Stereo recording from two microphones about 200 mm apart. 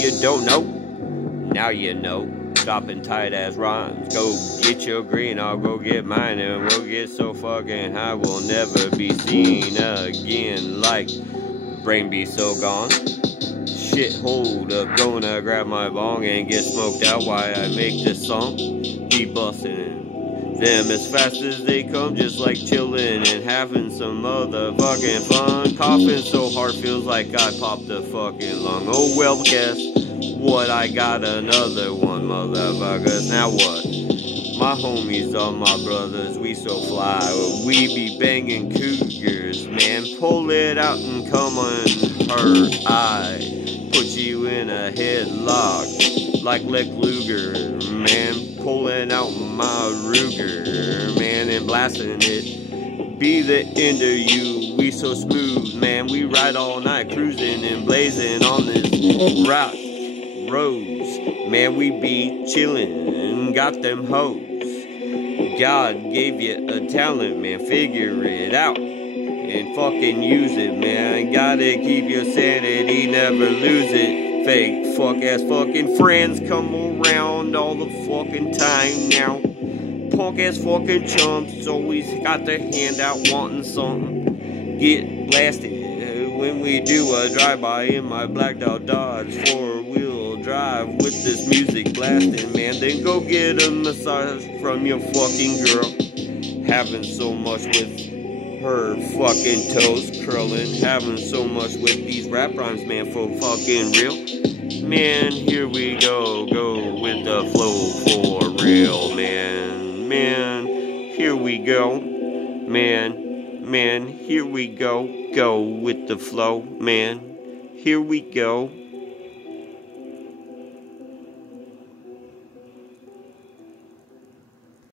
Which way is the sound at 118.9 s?
35° left (ahead or behind).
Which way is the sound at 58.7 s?
40° left (ahead or behind).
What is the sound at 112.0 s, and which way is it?
Music, 35° left (ahead or behind).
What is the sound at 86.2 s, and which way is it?
Speech, 15° left (ahead or behind).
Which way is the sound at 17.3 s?
15° left (ahead or behind).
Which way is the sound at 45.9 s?
40° left (ahead or behind).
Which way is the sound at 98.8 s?
20° left (ahead or behind).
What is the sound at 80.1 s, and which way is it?
Music, 10° left (ahead or behind).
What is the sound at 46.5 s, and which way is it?
Music, 15° left (ahead or behind).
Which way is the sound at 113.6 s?
10° left (ahead or behind).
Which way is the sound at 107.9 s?
35° left (ahead or behind).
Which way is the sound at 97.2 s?
40° left (ahead or behind).